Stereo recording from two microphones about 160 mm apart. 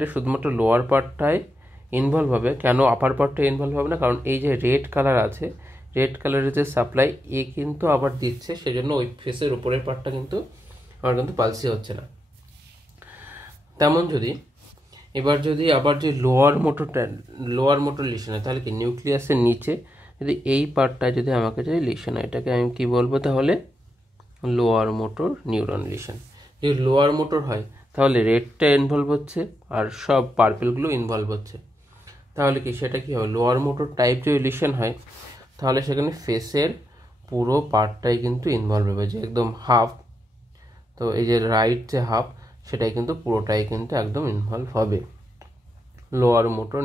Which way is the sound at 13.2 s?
15° right (ahead or behind).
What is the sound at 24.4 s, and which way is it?
Speech, centre (ahead or behind).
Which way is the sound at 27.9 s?
5° right (ahead or behind).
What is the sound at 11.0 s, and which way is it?
Speech, 15° right (ahead or behind).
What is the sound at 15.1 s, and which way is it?
Speech, 30° right (ahead or behind).